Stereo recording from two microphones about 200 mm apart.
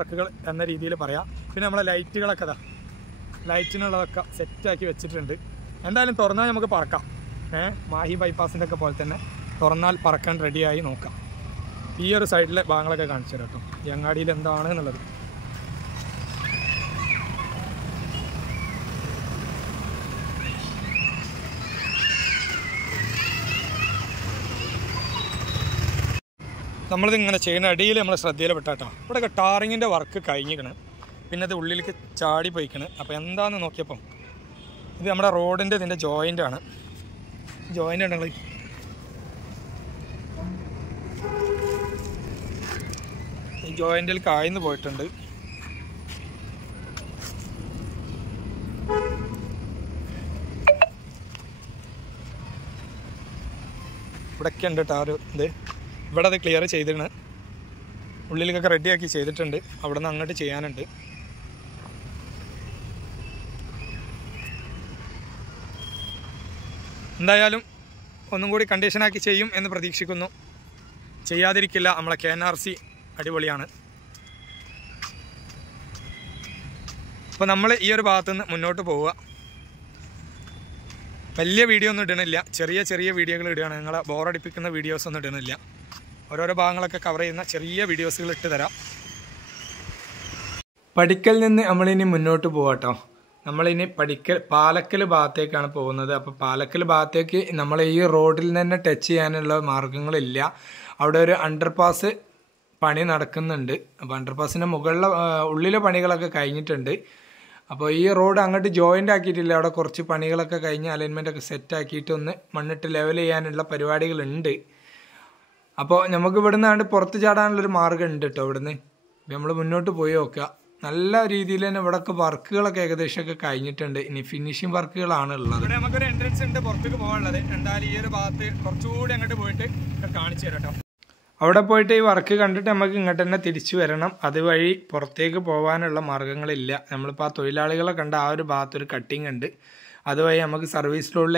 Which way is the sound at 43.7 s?
Centre (ahead or behind).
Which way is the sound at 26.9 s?
5° left (ahead or behind).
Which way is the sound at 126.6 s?
20° right (ahead or behind).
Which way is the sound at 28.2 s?
5° left (ahead or behind).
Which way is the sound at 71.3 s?
15° left (ahead or behind).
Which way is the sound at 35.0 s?
10° left (ahead or behind).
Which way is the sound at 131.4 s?
5° left (ahead or behind).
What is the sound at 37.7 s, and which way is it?
Speech, 5° left (ahead or behind).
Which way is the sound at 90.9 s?
5° right (ahead or behind).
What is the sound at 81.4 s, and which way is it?
Speech, 5° left (ahead or behind).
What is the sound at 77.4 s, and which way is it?
Speech, 5° left (ahead or behind).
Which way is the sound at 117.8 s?
Centre (ahead or behind).